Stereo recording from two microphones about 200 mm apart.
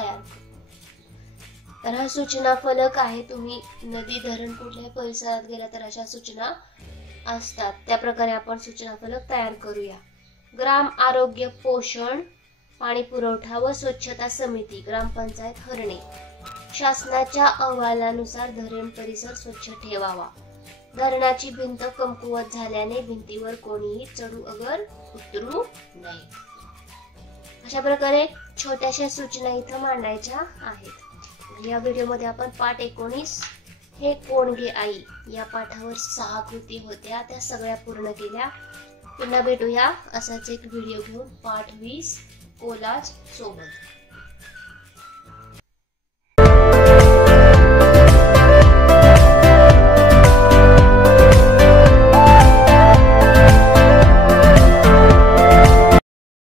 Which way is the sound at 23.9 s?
25° left (ahead or behind).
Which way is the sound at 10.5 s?
30° left (ahead or behind).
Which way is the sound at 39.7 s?
35° left (ahead or behind).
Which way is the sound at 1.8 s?
30° left (ahead or behind).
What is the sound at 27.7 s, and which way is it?
A woman's voice, 30° left (ahead or behind).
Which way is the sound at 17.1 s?
25° left (ahead or behind).